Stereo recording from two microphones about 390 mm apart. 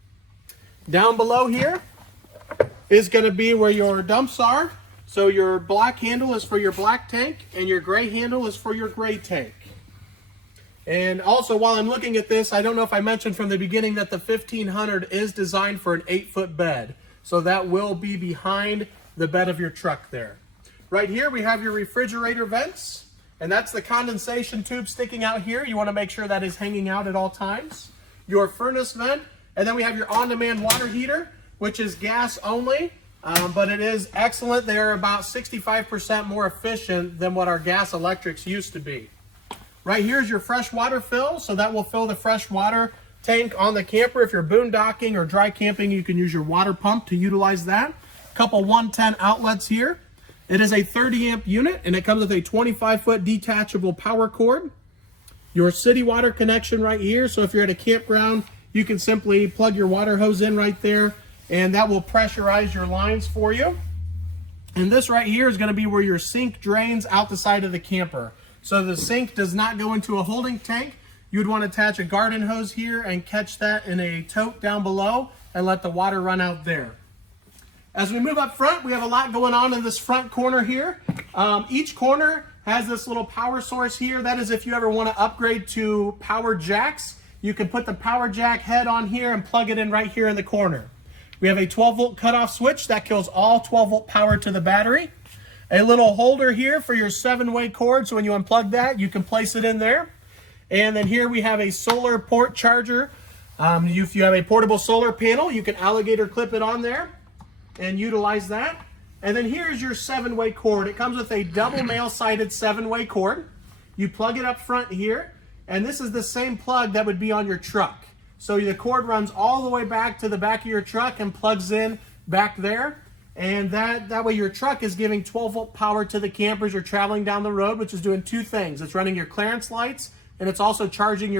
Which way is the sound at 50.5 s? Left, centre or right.
Centre.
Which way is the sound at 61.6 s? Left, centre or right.
Centre.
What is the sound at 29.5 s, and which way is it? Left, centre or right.
Speech, centre.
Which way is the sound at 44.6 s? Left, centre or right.
Right.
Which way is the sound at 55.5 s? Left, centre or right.
Centre.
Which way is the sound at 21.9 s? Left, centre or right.
Centre.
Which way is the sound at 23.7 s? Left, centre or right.
Centre.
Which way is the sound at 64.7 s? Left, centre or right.
Centre.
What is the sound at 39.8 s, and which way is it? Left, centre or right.
Speech, centre.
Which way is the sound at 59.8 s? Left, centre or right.
Centre.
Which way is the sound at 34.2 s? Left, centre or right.
Centre.